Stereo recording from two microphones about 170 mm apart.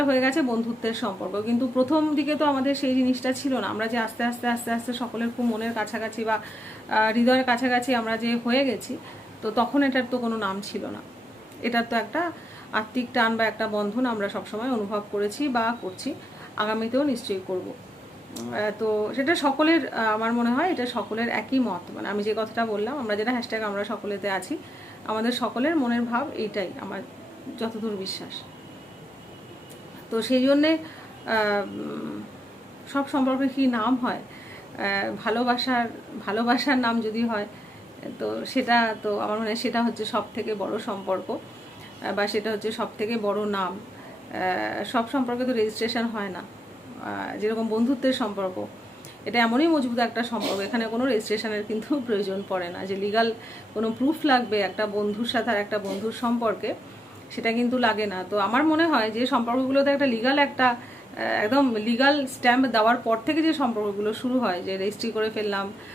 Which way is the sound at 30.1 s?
15° left (ahead or behind).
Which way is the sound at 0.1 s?
15° left (ahead or behind).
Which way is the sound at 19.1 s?
15° left (ahead or behind).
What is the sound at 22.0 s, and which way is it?
Speech, 15° left (ahead or behind).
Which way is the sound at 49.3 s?
15° left (ahead or behind).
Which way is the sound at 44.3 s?
10° left (ahead or behind).